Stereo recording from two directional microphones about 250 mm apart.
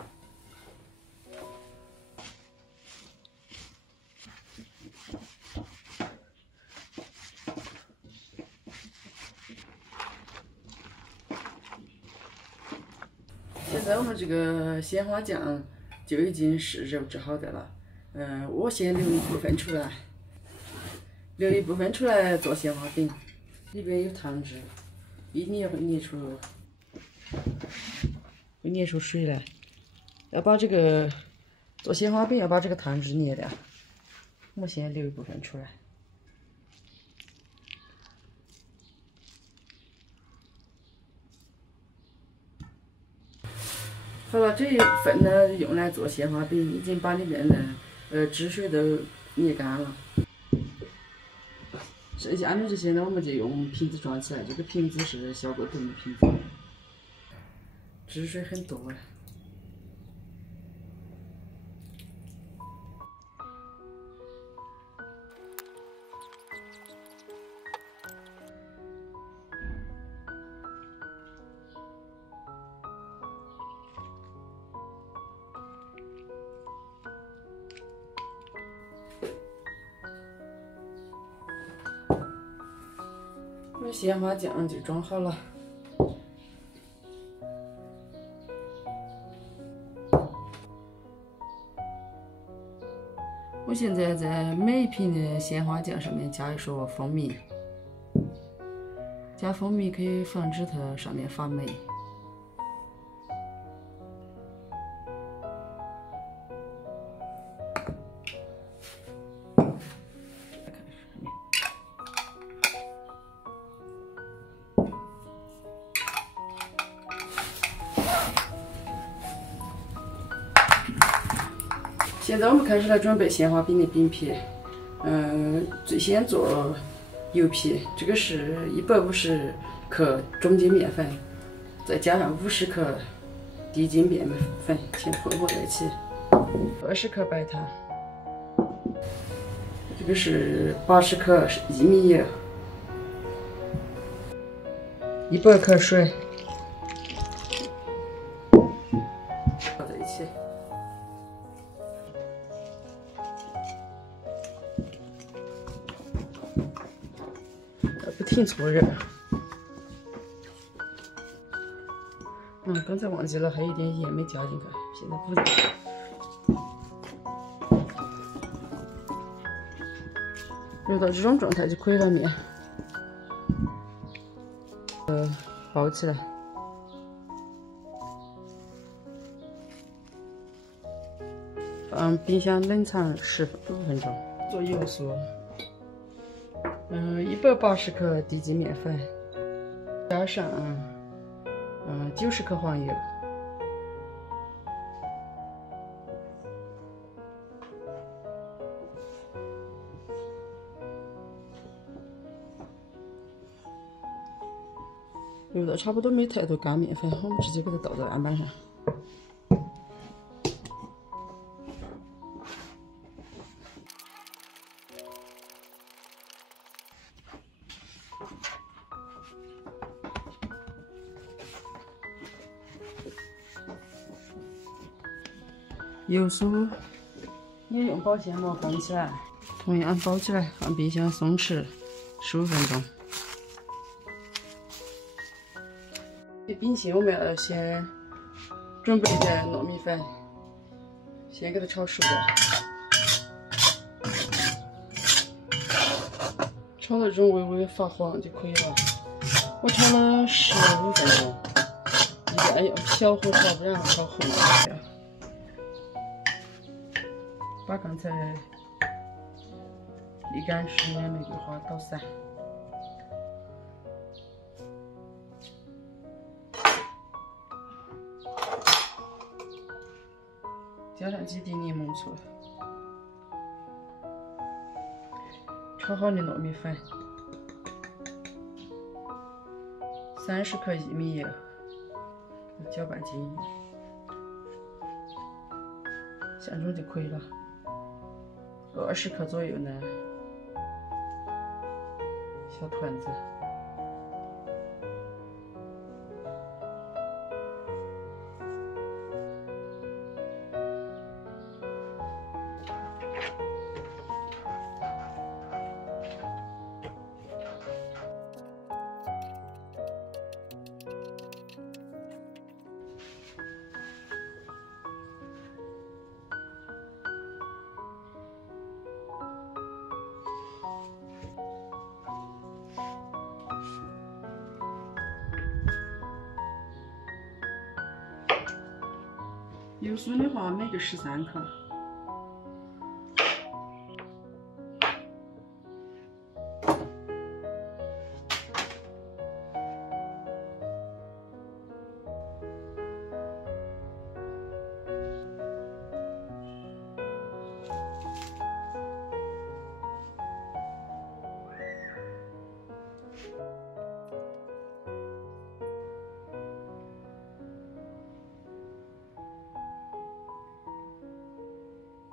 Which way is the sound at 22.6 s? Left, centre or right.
Centre.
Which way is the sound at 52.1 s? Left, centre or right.
Centre.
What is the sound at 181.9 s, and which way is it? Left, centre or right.
Speech, centre.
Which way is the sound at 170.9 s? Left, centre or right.
Centre.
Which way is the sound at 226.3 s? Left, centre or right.
Centre.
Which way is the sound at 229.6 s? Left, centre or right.
Centre.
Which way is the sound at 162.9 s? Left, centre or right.
Centre.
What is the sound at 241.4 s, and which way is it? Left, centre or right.
Speech, centre.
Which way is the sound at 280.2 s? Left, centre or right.
Centre.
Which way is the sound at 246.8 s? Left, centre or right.
Left.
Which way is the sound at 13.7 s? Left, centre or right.
Centre.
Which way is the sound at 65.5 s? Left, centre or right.
Centre.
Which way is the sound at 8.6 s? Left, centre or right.
Centre.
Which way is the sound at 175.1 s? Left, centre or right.
Centre.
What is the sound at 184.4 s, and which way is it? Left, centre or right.
Speech, centre.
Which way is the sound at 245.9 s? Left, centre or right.
Centre.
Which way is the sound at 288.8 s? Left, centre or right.
Centre.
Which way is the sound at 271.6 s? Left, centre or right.
Centre.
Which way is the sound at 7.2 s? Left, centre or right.
Centre.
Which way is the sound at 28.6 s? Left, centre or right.
Left.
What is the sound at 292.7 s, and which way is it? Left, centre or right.
Speech, centre.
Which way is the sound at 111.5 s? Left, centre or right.
Centre.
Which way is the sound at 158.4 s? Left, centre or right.
Centre.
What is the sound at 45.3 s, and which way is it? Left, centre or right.
Speech, centre.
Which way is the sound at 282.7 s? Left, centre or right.
Centre.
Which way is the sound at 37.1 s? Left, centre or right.
Centre.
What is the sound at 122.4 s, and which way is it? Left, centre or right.
Speech, centre.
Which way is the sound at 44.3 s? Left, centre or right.
Centre.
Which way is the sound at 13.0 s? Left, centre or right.
Centre.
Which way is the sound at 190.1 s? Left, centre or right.
Centre.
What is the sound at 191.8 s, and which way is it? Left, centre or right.
Speech, centre.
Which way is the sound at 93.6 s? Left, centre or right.
Centre.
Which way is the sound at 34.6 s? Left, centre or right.
Centre.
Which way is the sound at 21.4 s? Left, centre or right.
Centre.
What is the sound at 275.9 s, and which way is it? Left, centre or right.
Speech, centre.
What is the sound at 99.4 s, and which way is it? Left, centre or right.
Speech, centre.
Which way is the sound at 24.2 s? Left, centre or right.
Centre.